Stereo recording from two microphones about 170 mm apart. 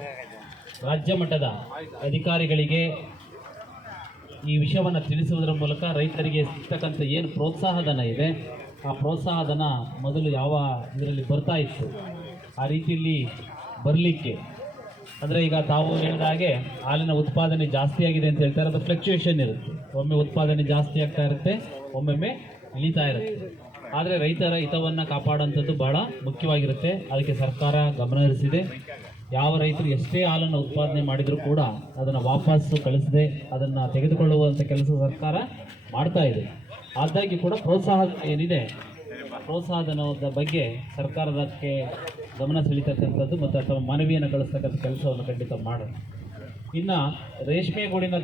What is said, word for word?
ರಾಜ್ಯ ಮಟ್ಟದ ಅಧಿಕಾರಿಗಳಿಗೆ ಈ ವಿಷಯವನ್ನು ತಿಳಿಸುವುದರ ಮೂಲಕ ರೈತರಿಗೆ ಸಿಗ್ತಕ್ಕಂಥ ಏನು ಪ್ರೋತ್ಸಾಹಧನ ಇದೆ ಆ ಪ್ರೋತ್ಸಾಹಧನ ಮೊದಲು ಯಾವ ಇದರಲ್ಲಿ ಬರ್ತಾ ಇತ್ತು ಆ ರೀತಿಯಲ್ಲಿ ಬರಲಿಕ್ಕೆ, ಅಂದರೆ ಈಗ ತಾವು ಹೇಳಿದ ಹಾಗೆ ಹಾಲಿನ ಉತ್ಪಾದನೆ ಜಾಸ್ತಿ ಆಗಿದೆ ಅಂತ ಹೇಳ್ತಾರೆ, ಅದು ಫ್ಲಕ್ಚುಯೇಷನ್ ಇರುತ್ತೆ, ಒಮ್ಮೆ ಉತ್ಪಾದನೆ ಜಾಸ್ತಿ ಆಗ್ತಾ ಇರುತ್ತೆ, ಒಮ್ಮೊಮ್ಮೆ ಇಳಿತಾ ಇರುತ್ತೆ. ಆದರೆ ರೈತರ ಹಿತವನ್ನು ಕಾಪಾಡುವಂಥದ್ದು ಭಾಳ ಮುಖ್ಯವಾಗಿರುತ್ತೆ. ಅದಕ್ಕೆ ಸರ್ಕಾರ ಗಮನ ಹರಿಸಿದೆ. ಯಾವ ರೈತರು ಎಷ್ಟೇ ಹಾಲನ್ನು ಉತ್ಪಾದನೆ ಮಾಡಿದರೂ ಕೂಡ ಅದನ್ನು ವಾಪಸ್ಸು ಕಳಿಸದೆ ಅದನ್ನು ತೆಗೆದುಕೊಳ್ಳುವಂಥ ಕೆಲಸ ಸರ್ಕಾರ ಮಾಡ್ತಾ ಇದೆ. ಆದಾಗಿ ಕೂಡ ಪ್ರೋತ್ಸಾಹ ಏನಿದೆ ಪ್ರೋತ್ಸಾಹಧನದ ಬಗ್ಗೆ ಸರ್ಕಾರದಕ್ಕೆ ಗಮನ ಸೆಳೀತಕ್ಕಂಥದ್ದು ಮತ್ತು ಅಥವಾ ಮನವಿಯನ್ನು ಕಳಿಸ್ತಕ್ಕಂಥ ಕೆಲಸವನ್ನು ಖಂಡಿತ ಮಾಡೋಣ. ಇನ್ನು ರೇಷ್ಮೆ ಗೂಡಿನ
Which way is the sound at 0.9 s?
40° left (ahead or behind).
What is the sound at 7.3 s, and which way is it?
Speech, 30° left (ahead or behind).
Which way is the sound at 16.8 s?
30° left (ahead or behind).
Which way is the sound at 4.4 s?
40° left (ahead or behind).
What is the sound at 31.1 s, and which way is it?
A man's voice, 20° left (ahead or behind).